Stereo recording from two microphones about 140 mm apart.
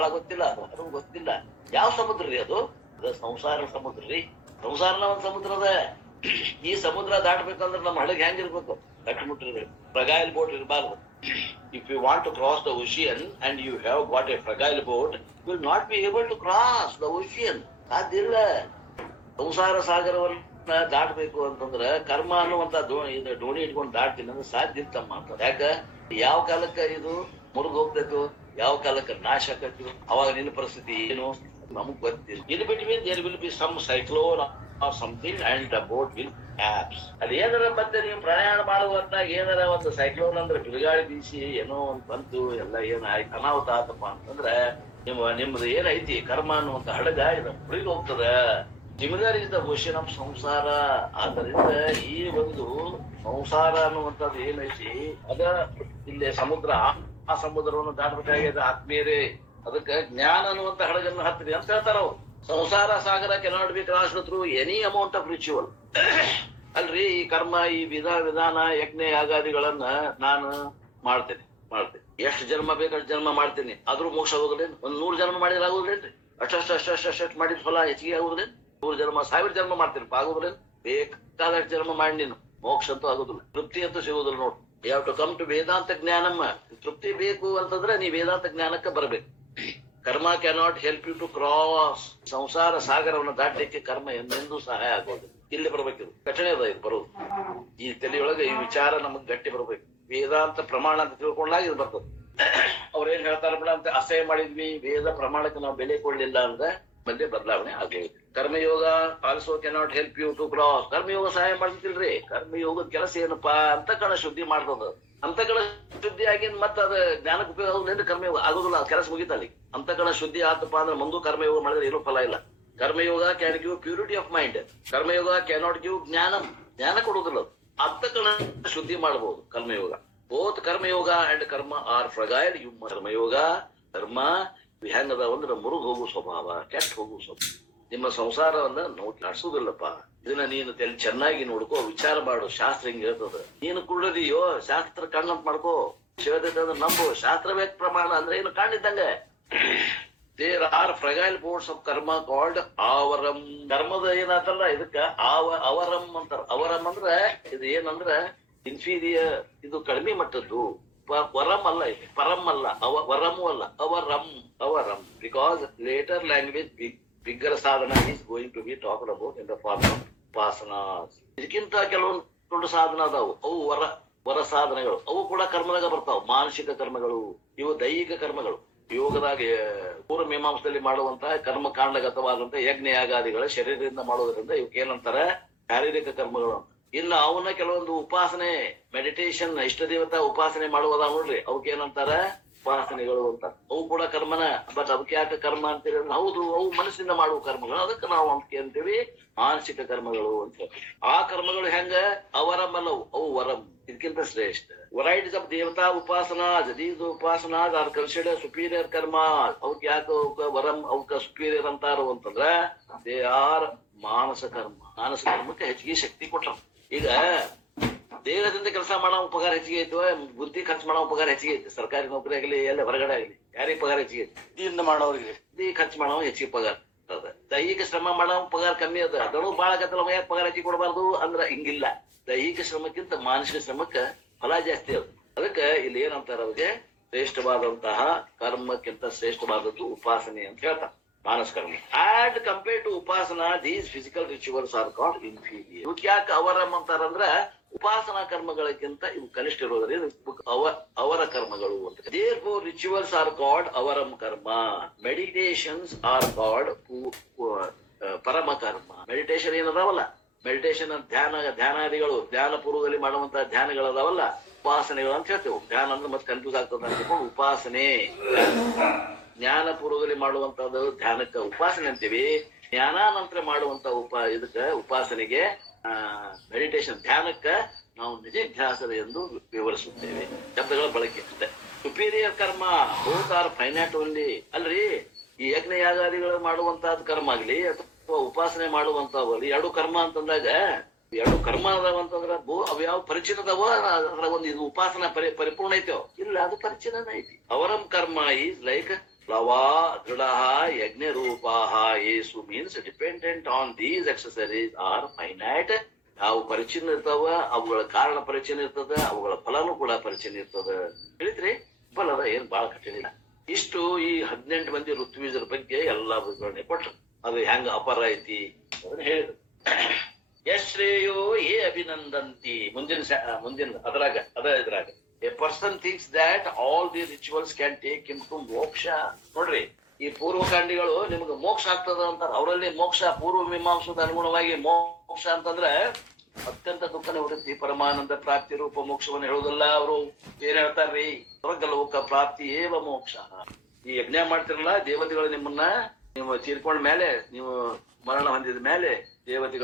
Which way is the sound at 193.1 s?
20° left (ahead or behind).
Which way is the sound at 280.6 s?
10° left (ahead or behind).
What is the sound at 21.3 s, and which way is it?
A man's voice, 35° left (ahead or behind).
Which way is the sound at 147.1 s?
10° left (ahead or behind).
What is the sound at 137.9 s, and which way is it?
Speech, 10° left (ahead or behind).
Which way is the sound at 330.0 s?
10° left (ahead or behind).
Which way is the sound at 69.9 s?
10° left (ahead or behind).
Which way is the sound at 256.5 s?
25° left (ahead or behind).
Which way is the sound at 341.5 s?
35° left (ahead or behind).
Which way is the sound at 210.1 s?
10° left (ahead or behind).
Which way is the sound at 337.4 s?
15° left (ahead or behind).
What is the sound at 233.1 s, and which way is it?
A man's voice, 10° left (ahead or behind).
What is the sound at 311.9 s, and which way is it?
A man's voice, 20° left (ahead or behind).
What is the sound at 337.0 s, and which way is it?
Speech, 40° left (ahead or behind).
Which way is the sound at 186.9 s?
10° left (ahead or behind).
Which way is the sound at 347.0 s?
15° left (ahead or behind).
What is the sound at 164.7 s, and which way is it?
Speech, 25° left (ahead or behind).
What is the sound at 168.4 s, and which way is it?
A man's voice, 10° left (ahead or behind).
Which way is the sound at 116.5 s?
10° left (ahead or behind).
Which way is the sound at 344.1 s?
15° left (ahead or behind).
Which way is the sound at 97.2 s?
25° left (ahead or behind).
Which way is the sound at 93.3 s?
10° left (ahead or behind).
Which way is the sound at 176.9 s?
25° left (ahead or behind).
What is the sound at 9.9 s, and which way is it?
A man's voice, 10° left (ahead or behind).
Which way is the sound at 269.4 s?
10° left (ahead or behind).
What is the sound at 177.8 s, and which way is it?
A man's voice, 10° left (ahead or behind).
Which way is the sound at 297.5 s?
10° left (ahead or behind).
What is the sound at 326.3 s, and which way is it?
Speech, 10° left (ahead or behind).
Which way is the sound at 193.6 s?
10° left (ahead or behind).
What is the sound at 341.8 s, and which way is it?
Speech, 15° left (ahead or behind).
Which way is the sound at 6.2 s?
5° left (ahead or behind).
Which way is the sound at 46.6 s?
10° left (ahead or behind).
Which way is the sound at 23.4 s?
10° left (ahead or behind).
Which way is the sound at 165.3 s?
10° left (ahead or behind).